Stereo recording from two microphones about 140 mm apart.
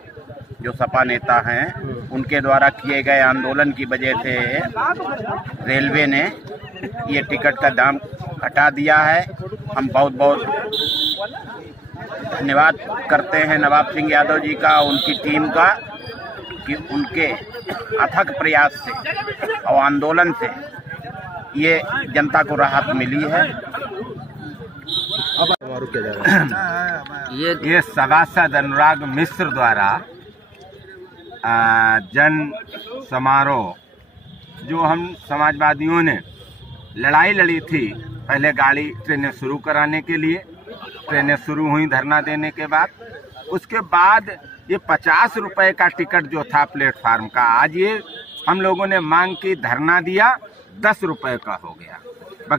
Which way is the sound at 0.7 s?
10° right (ahead or behind).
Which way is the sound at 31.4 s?
Centre (ahead or behind).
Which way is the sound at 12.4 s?
5° right (ahead or behind).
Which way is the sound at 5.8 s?
Centre (ahead or behind).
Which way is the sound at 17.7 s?
10° right (ahead or behind).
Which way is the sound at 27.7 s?
Centre (ahead or behind).